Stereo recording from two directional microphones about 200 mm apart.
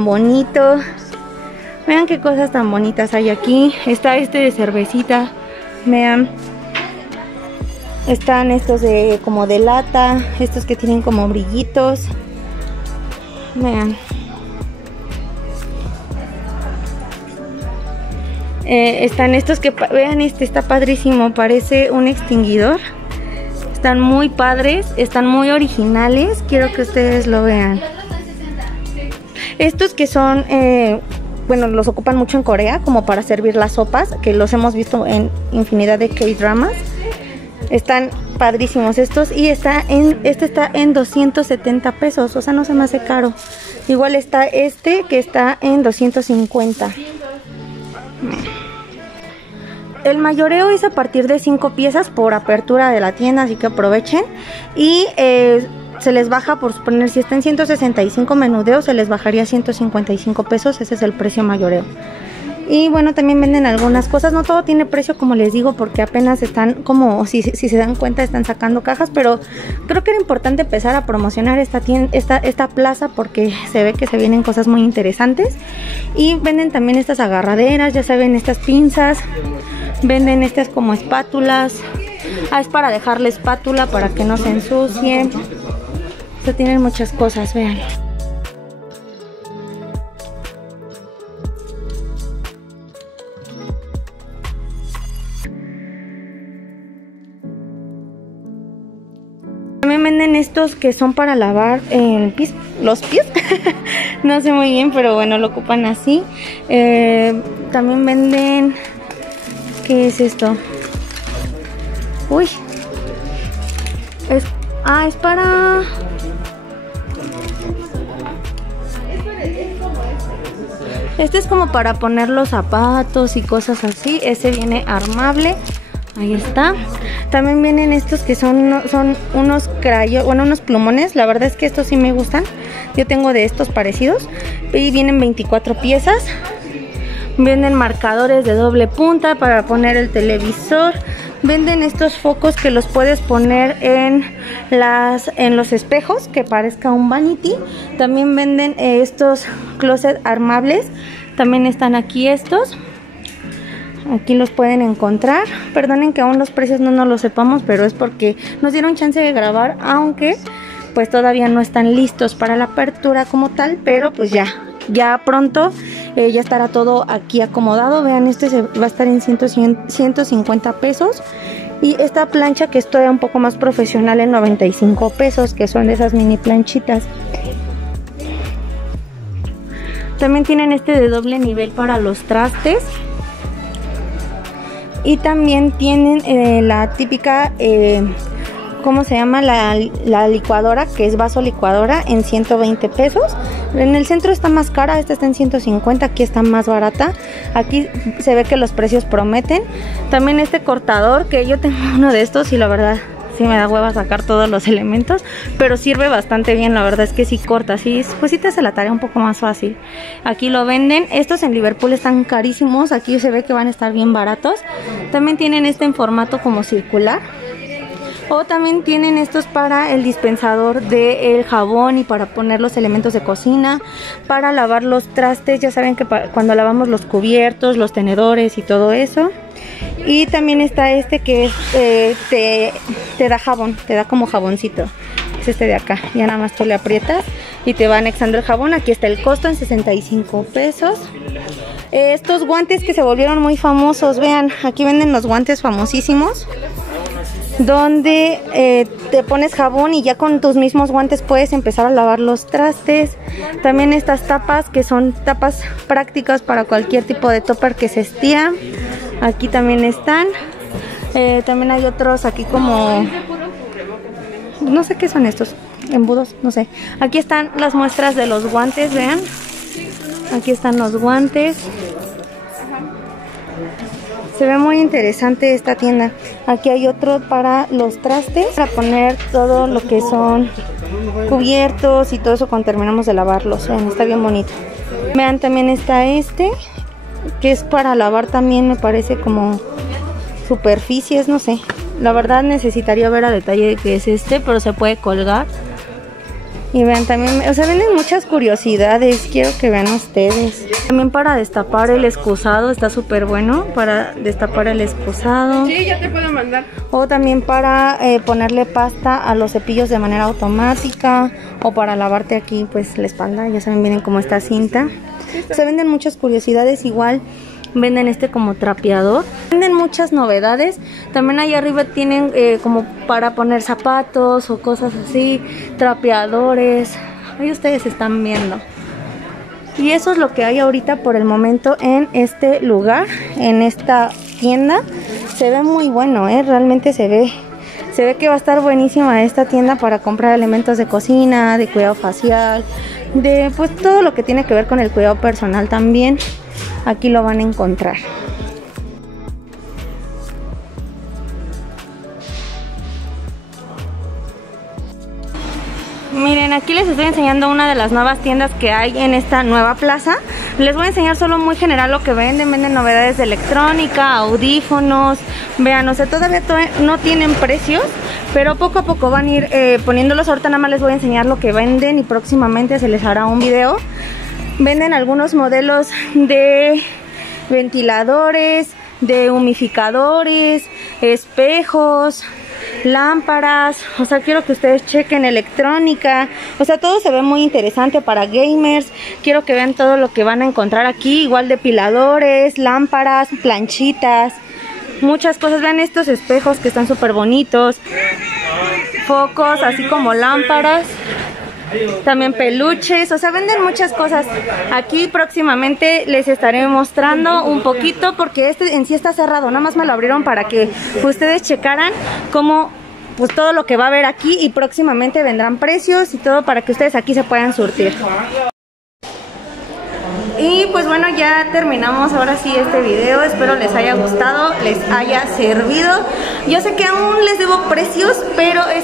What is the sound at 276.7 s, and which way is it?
A woman's voice, 5° left (ahead or behind).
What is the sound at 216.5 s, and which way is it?
Speech, 20° left (ahead or behind).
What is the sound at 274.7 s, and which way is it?
A woman's voice, 10° left (ahead or behind).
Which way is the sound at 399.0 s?
5° left (ahead or behind).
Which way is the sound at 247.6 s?
5° right (ahead or behind).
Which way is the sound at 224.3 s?
10° left (ahead or behind).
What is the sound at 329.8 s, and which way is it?
A woman's voice, centre (ahead or behind).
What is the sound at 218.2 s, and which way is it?
A woman's voice, 25° left (ahead or behind).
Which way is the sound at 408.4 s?
20° left (ahead or behind).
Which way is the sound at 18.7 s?
5° left (ahead or behind).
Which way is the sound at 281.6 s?
Centre (ahead or behind).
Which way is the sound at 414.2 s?
25° left (ahead or behind).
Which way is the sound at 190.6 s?
5° left (ahead or behind).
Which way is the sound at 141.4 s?
20° left (ahead or behind).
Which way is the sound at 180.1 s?
5° left (ahead or behind).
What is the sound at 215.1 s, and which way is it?
Speech, 15° left (ahead or behind).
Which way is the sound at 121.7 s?
10° left (ahead or behind).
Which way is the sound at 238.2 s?
Centre (ahead or behind).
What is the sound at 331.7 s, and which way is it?
A woman's voice, 5° right (ahead or behind).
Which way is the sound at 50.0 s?
10° right (ahead or behind).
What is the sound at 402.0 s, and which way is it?
A woman's voice, 5° left (ahead or behind).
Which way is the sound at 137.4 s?
5° left (ahead or behind).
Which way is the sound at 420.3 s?
5° right (ahead or behind).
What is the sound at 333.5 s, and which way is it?
A woman's voice, 5° right (ahead or behind).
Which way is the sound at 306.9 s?
15° left (ahead or behind).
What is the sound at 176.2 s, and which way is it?
Speech, 15° left (ahead or behind).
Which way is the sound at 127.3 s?
10° left (ahead or behind).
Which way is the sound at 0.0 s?
Centre (ahead or behind).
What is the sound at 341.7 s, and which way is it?
A woman's voice, 15° right (ahead or behind).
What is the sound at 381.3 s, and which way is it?
A woman's voice, 10° left (ahead or behind).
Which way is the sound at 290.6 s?
Centre (ahead or behind).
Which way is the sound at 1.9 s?
5° right (ahead or behind).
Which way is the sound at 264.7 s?
5° left (ahead or behind).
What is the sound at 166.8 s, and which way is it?
A woman's voice, 25° right (ahead or behind).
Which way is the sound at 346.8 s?
5° right (ahead or behind).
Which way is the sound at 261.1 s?
25° left (ahead or behind).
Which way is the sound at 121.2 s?
25° left (ahead or behind).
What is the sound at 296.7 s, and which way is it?
Speech, 5° right (ahead or behind).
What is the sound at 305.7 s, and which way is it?
A woman's voice, 55° right (ahead or behind).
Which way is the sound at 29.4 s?
5° left (ahead or behind).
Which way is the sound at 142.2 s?
5° left (ahead or behind).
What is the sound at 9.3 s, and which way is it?
A woman's voice, 15° right (ahead or behind).